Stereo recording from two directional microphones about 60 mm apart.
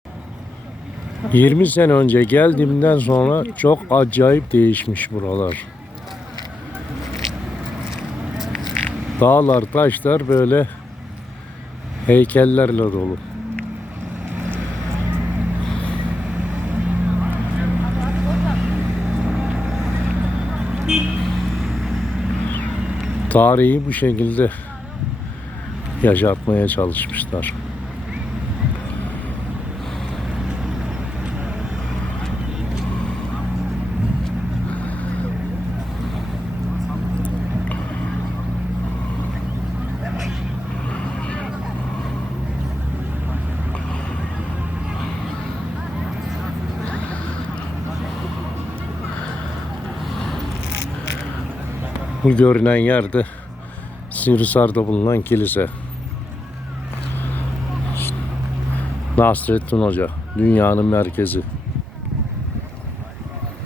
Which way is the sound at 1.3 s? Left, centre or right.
Left.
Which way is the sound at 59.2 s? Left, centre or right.
Left.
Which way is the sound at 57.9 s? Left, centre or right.
Left.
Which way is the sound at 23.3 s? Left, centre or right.
Left.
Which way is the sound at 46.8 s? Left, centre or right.
Left.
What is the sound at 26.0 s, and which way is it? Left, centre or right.
Speech, left.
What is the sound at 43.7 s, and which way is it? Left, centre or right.
Vehicle, centre.